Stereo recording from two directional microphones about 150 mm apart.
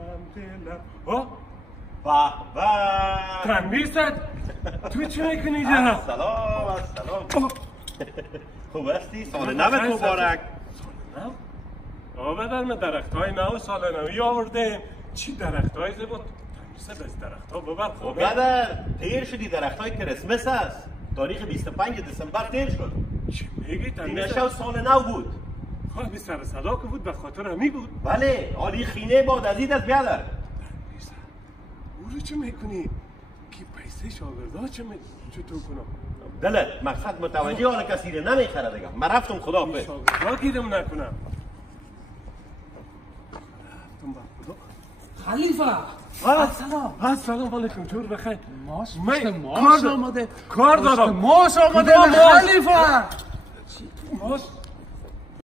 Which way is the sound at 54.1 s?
15° left (ahead or behind).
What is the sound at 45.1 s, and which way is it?
A woman's voice, 40° right (ahead or behind).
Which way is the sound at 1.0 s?
15° left (ahead or behind).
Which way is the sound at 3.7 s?
10° left (ahead or behind).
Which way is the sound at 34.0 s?
Centre (ahead or behind).